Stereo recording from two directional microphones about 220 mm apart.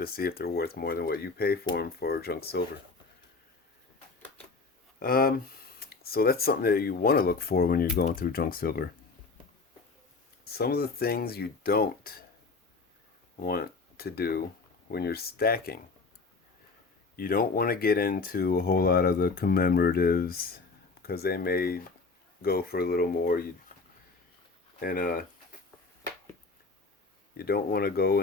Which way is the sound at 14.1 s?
45° left (ahead or behind).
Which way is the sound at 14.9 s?
45° left (ahead or behind).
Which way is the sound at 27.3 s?
45° left (ahead or behind).